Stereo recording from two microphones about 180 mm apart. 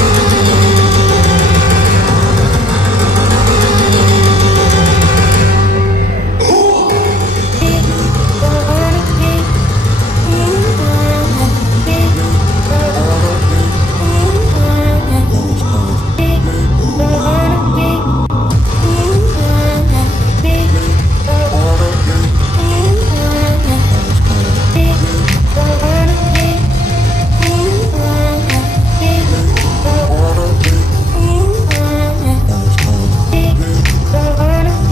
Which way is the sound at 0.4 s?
30° right (ahead or behind).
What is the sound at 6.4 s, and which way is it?
Music, 65° right (ahead or behind).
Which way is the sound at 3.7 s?
30° right (ahead or behind).